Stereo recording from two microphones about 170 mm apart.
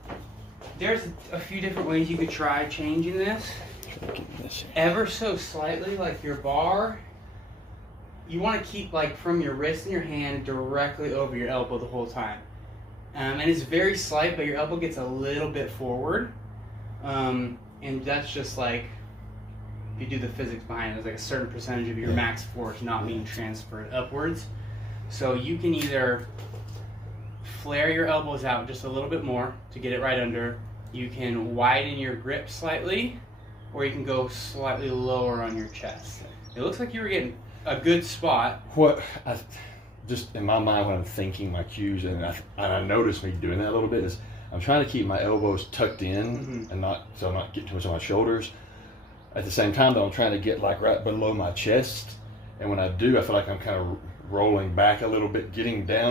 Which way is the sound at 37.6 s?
Centre (ahead or behind).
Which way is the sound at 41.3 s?
55° left (ahead or behind).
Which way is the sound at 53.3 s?
60° left (ahead or behind).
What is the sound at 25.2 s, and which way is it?
Speech, centre (ahead or behind).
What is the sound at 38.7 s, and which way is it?
Speech, 50° left (ahead or behind).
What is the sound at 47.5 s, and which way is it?
Speech, 50° left (ahead or behind).